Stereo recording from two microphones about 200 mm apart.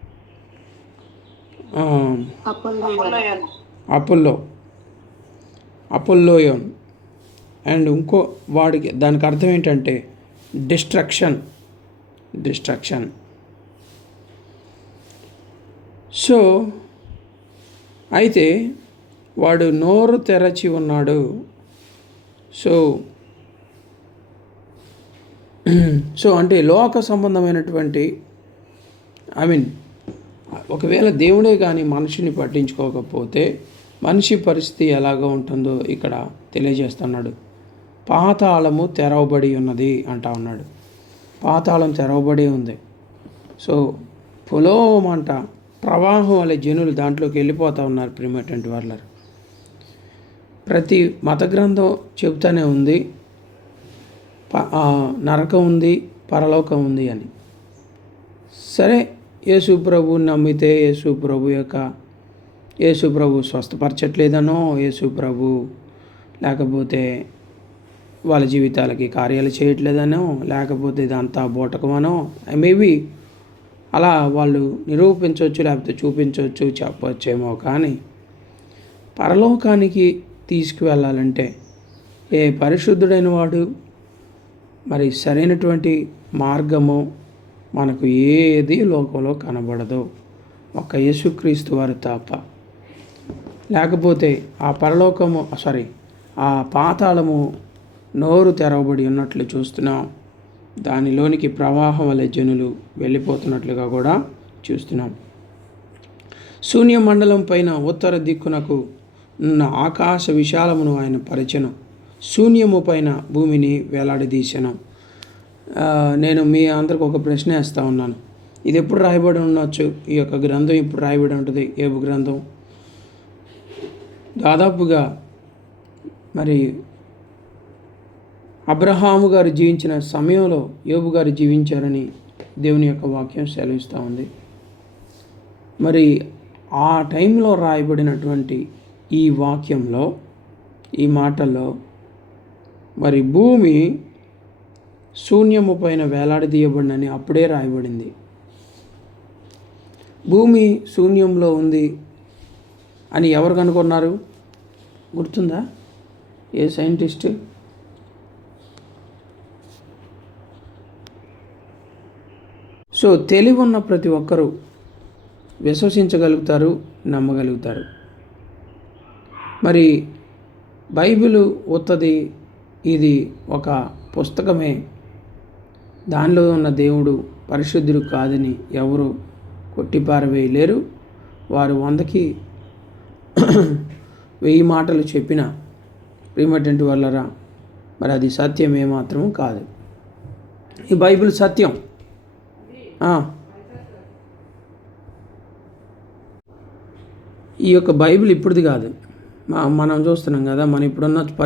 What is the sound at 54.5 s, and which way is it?
Speech, 15° left (ahead or behind).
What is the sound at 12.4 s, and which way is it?
Speech, 30° left (ahead or behind).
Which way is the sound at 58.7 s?
20° left (ahead or behind).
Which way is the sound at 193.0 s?
15° left (ahead or behind).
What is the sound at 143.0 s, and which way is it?
A man's voice, 30° left (ahead or behind).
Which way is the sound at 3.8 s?
30° left (ahead or behind).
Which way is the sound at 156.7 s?
20° left (ahead or behind).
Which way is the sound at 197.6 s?
20° left (ahead or behind).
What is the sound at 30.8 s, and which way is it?
Speech, 25° left (ahead or behind).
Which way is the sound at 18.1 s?
30° left (ahead or behind).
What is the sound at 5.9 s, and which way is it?
Speech, 25° left (ahead or behind).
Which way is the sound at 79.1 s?
20° left (ahead or behind).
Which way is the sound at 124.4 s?
30° left (ahead or behind).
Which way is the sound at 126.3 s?
20° left (ahead or behind).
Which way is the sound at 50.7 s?
20° left (ahead or behind).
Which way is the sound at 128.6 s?
25° left (ahead or behind).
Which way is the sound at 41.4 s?
20° left (ahead or behind).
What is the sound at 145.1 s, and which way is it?
A man's voice, 30° left (ahead or behind).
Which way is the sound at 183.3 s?
15° left (ahead or behind).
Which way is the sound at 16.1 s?
30° left (ahead or behind).